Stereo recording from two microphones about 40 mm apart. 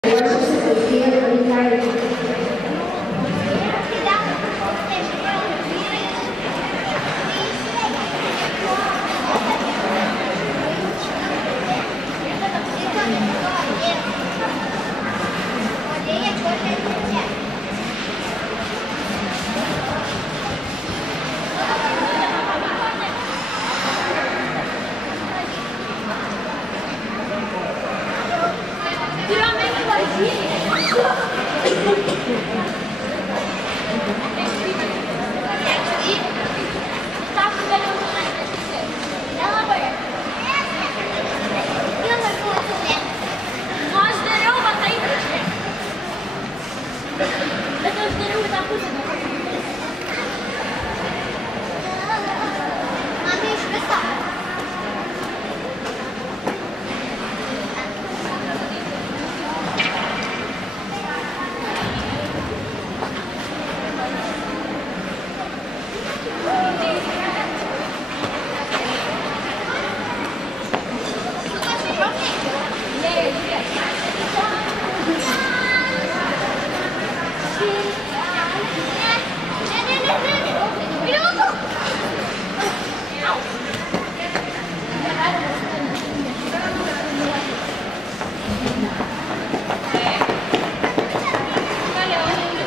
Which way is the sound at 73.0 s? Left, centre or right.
Centre.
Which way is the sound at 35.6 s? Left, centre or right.
Centre.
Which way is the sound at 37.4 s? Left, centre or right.
Centre.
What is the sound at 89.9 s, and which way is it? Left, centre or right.
Run, centre.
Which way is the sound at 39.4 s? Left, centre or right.
Right.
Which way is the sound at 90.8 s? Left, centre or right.
Centre.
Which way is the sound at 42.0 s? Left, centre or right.
Centre.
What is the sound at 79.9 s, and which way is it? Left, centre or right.
Children playing, right.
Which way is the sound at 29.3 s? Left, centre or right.
Centre.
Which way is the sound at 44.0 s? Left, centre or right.
Right.